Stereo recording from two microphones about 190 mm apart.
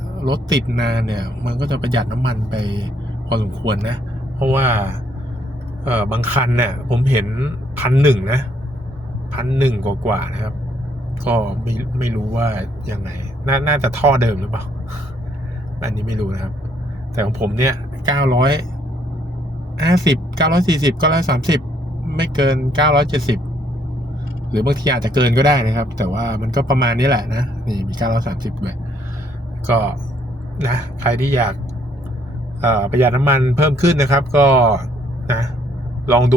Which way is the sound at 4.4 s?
10° right (ahead or behind).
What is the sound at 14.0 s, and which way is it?
A man's voice, 10° right (ahead or behind).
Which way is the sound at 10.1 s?
10° right (ahead or behind).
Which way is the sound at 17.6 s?
20° right (ahead or behind).